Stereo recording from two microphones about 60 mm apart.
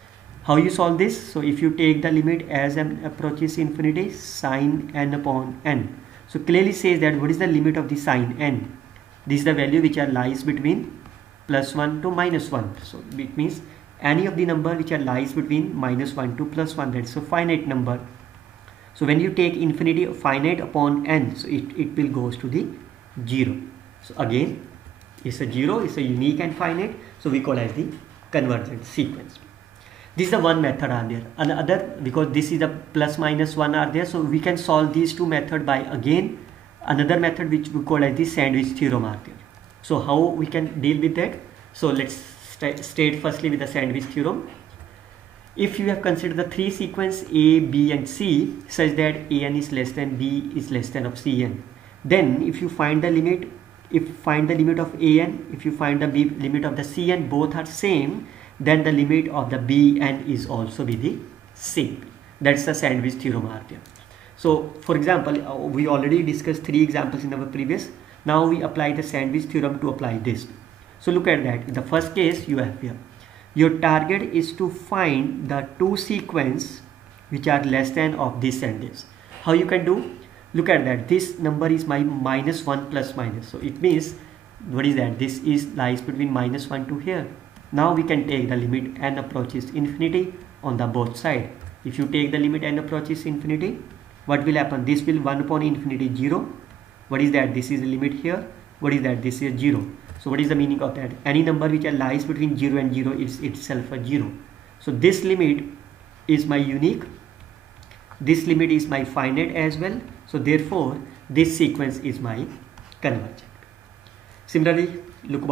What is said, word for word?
How you solve this? So if you take the limit as n approaches infinity, sine n upon n. So clearly says that what is the limit of the sine n? This is the value which are lies between plus one to minus one. So it means any of the number which are lies between minus one to plus one, that's a finite number. So when you take infinity finite upon n, so it, it will goes to the zero. So again, it's a zero, it's a unique and finite, so we call as the convergent sequence. This is the one method are there. Another, because this is the plus minus one are there, so we can solve these two methods by again another method which we call as the sandwich theorem are there. So how we can deal with that? So let's st state firstly with the sandwich theorem. If you have considered the three sequence A, B and C such that A n is less than B is less than of C n, then if you find the limit, if you find the limit of A n, if you find the B, limit of the C n, both are same, then the limit of the B n is also be the same. That's the sandwich theorem are there. So for example, uh, we already discussed three examples in our previous. Now we apply the sandwich theorem to apply this. So look at that. In the first case you have here, your target is to find the two sequence which are less than of this and this. How you can do? Look at that. This number is my minus one plus minus. So it means, what is that? This is lies between minus one to here. Now we can take the limit n approaches infinity on the both side. If you take the limit n approaches infinity, what will happen? This will one upon infinity zero. What is that? This is the limit here. What is that? This is zero. So what is the meaning of that? Any number which lies between zero and zero is itself a zero. So this limit is my unique. This limit is my finite as well. So therefore this sequence is my convergent. Similarly, look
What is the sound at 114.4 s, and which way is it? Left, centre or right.
Speech, centre.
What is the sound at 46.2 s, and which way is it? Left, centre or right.
Speech, centre.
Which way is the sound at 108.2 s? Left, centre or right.
Centre.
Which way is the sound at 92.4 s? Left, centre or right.
Centre.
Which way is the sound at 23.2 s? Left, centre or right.
Centre.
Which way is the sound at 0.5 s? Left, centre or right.
Centre.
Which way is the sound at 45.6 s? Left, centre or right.
Centre.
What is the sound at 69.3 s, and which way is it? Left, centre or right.
Speech, centre.